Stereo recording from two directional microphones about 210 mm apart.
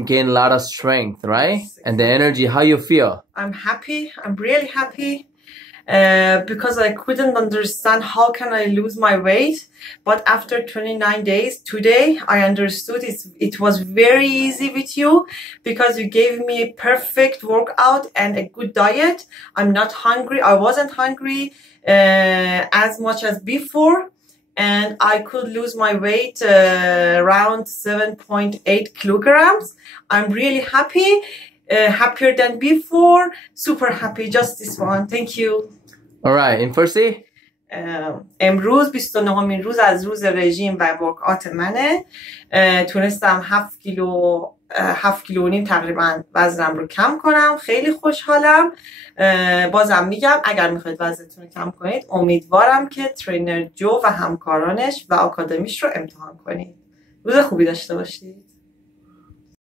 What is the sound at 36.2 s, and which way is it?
Speech, 20° right (ahead or behind).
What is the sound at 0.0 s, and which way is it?
Speech, 15° right (ahead or behind).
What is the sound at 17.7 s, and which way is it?
Speech, centre (ahead or behind).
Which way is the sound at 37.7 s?
5° left (ahead or behind).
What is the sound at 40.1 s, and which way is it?
Speech, centre (ahead or behind).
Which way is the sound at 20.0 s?
Centre (ahead or behind).